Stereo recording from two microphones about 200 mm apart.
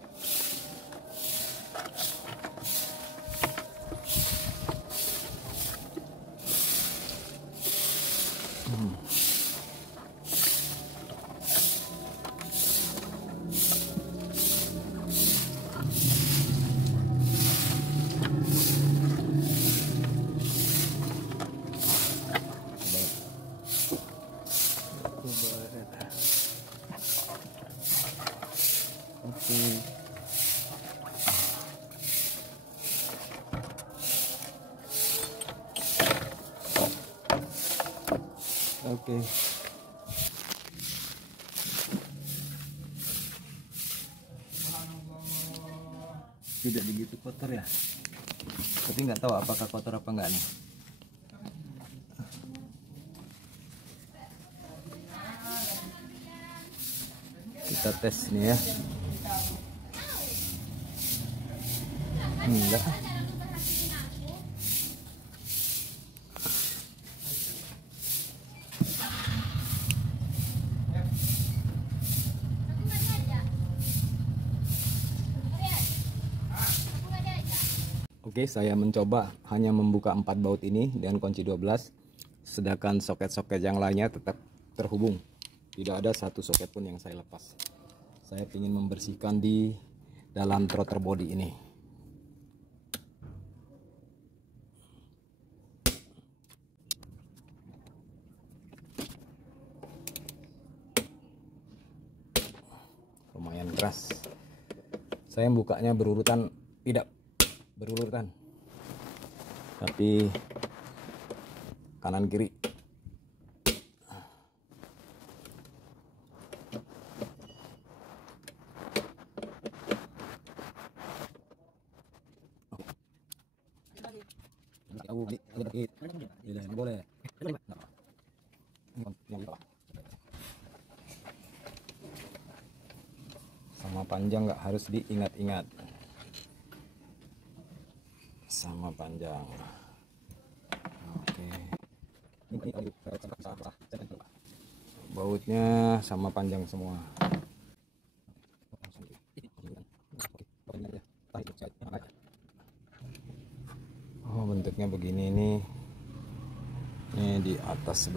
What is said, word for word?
Oke. Okay. Tidak begitu kotor ya, tapi nggak tahu apakah kotor apa enggak nih. Kita tes nih ya. Enggak. Oke, saya mencoba hanya membuka empat baut ini dengan kunci dua belas, sedangkan soket-soket yang lainnya tetap terhubung. Tidak ada satu soket pun yang saya lepas. Saya ingin membersihkan di dalam throttle body ini. Lumayan keras. Saya bukanya berurutan, tidak berurutan, tapi kanan kiri. Boleh. Sama panjang nggak harus diingat-ingat. Sama panjang. Oke. Bautnya sama panjang semua. Oh, bentuknya begini nih. Ini di atas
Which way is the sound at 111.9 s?
15° left (ahead or behind).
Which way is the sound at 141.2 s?
15° right (ahead or behind).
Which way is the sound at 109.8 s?
5° right (ahead or behind).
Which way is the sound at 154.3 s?
20° left (ahead or behind).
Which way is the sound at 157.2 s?
5° left (ahead or behind).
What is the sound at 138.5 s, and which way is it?
Speech, 15° right (ahead or behind).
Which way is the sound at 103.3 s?
15° left (ahead or behind).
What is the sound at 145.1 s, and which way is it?
Speech, 15° right (ahead or behind).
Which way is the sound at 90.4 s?
5° right (ahead or behind).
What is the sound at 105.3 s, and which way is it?
Speech, 25° left (ahead or behind).